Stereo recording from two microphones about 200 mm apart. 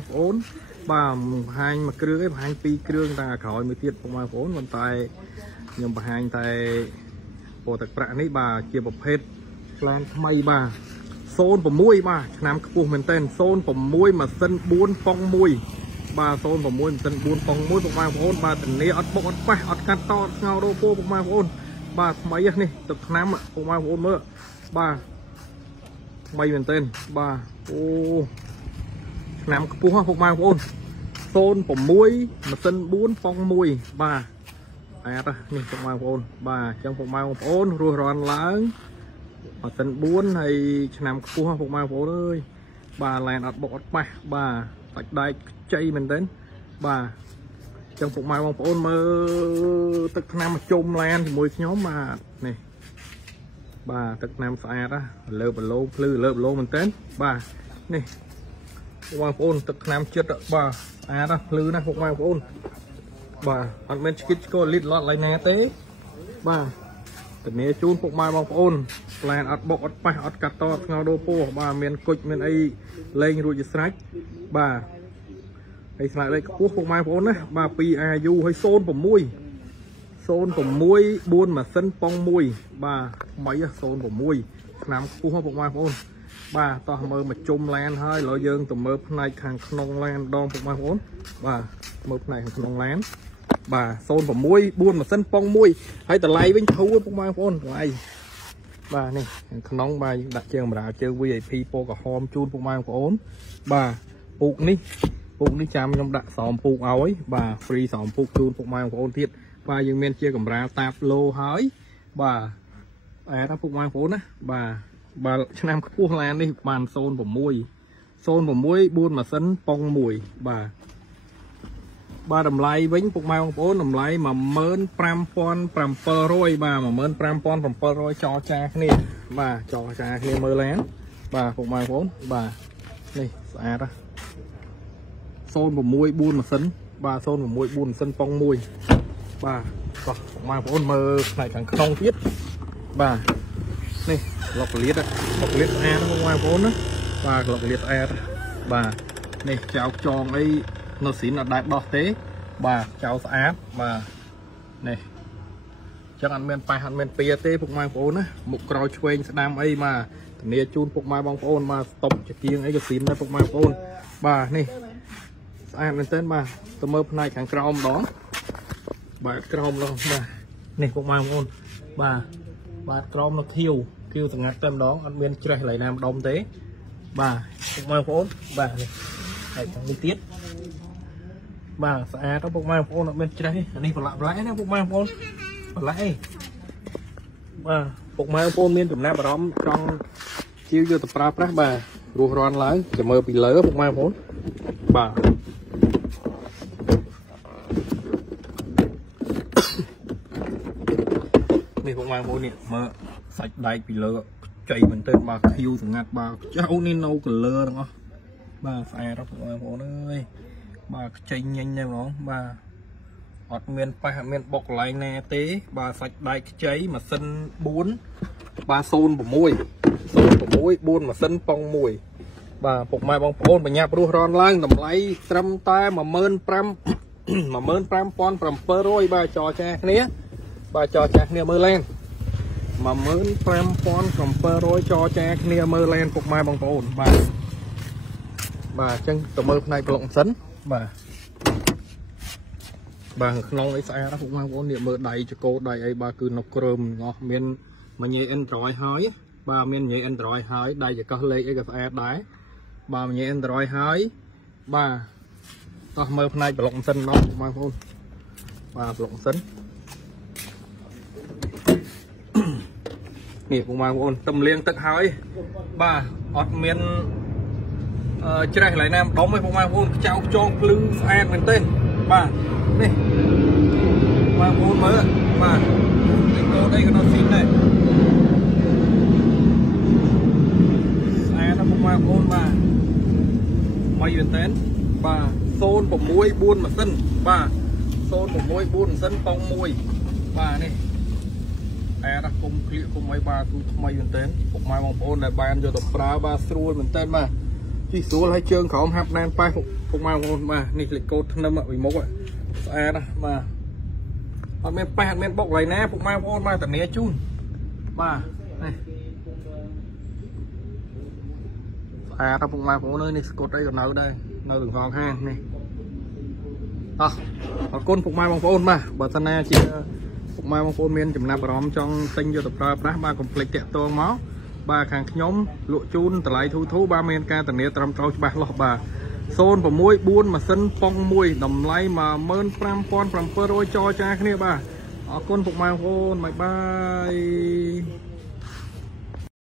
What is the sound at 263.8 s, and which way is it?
A man's voice, 10° left (ahead or behind).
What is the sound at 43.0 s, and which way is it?
Speech, centre (ahead or behind).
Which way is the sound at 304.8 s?
Centre (ahead or behind).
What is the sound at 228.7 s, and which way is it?
Speech, 30° left (ahead or behind).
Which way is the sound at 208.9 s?
Centre (ahead or behind).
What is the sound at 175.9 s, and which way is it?
Speech, centre (ahead or behind).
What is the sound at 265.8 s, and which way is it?
Speech, centre (ahead or behind).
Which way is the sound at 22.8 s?
Centre (ahead or behind).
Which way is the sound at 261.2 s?
Centre (ahead or behind).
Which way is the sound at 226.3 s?
5° left (ahead or behind).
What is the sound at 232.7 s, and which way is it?
Speech, centre (ahead or behind).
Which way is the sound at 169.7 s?
Centre (ahead or behind).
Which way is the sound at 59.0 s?
Centre (ahead or behind).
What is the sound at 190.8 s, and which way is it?
A man's voice, centre (ahead or behind).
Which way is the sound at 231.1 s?
30° left (ahead or behind).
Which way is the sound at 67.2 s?
Centre (ahead or behind).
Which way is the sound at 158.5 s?
Centre (ahead or behind).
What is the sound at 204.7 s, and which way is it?
A man's voice, 5° left (ahead or behind).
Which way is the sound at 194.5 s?
Centre (ahead or behind).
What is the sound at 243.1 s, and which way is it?
Speech, centre (ahead or behind).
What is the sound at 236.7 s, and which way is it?
Vehicle, centre (ahead or behind).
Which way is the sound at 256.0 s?
Centre (ahead or behind).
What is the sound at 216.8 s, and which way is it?
Speech, centre (ahead or behind).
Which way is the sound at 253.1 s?
Centre (ahead or behind).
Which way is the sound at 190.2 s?
Centre (ahead or behind).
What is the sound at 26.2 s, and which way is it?
Speech, centre (ahead or behind).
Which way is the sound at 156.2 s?
Centre (ahead or behind).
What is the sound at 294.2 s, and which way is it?
Speech, centre (ahead or behind).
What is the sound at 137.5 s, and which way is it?
Speech, centre (ahead or behind).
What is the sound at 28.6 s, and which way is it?
Boat, centre (ahead or behind).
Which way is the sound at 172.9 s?
25° right (ahead or behind).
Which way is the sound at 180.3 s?
Centre (ahead or behind).